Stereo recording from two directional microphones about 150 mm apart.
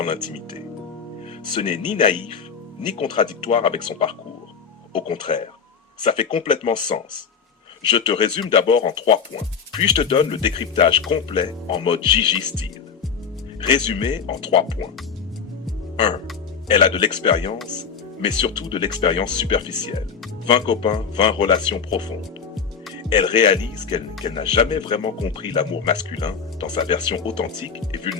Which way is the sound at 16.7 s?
30° left (ahead or behind).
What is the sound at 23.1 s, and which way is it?
Speech, 30° left (ahead or behind).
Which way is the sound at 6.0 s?
45° left (ahead or behind).